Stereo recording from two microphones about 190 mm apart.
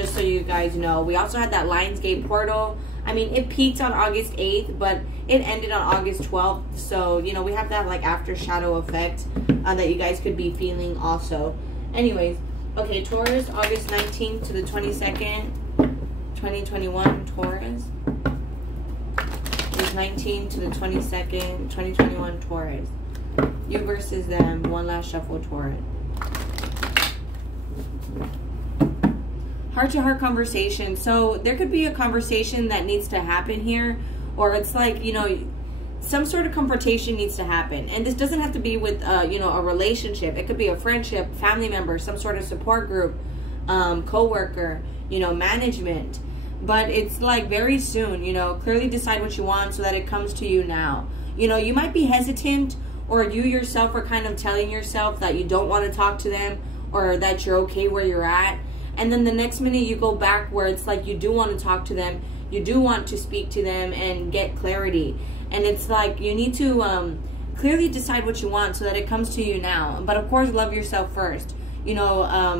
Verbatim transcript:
Just so you guys know, we also had that Lionsgate portal. I mean, it peaked on August eighth, but it ended on August twelfth. So, you know, we have that like after shadow effect uh, that you guys could be feeling also. Anyways, okay, Taurus, August nineteenth to the twenty-second, twenty twenty-one, Taurus. August nineteenth to the twenty-second, twenty twenty-one, Taurus. You versus them, one last shuffle, Taurus. Heart-to-heart conversation. So there could be a conversation that needs to happen here, or it's like, you know, some sort of confrontation needs to happen. And this doesn't have to be with, uh, you know, a relationship. It could be a friendship, family member, some sort of support group, um, co-worker, you know, management. But it's like very soon, you know, clearly decide what you want so that it comes to you now. You know, you might be hesitant, or you yourself are kind of telling yourself that you don't want to talk to them, or that you're okay where you're at. And then the next minute you go back where it's like you do want to talk to them, you do want to speak to them and get clarity. And it's like you need to um, clearly decide what you want so that it comes to you now. But of course, love yourself first. You know, um,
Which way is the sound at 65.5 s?
30° left (ahead or behind).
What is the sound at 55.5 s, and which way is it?
A woman's voice, 30° left (ahead or behind).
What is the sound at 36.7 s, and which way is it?
Speech, 35° left (ahead or behind).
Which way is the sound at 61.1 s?
30° left (ahead or behind).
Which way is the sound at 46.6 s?
35° left (ahead or behind).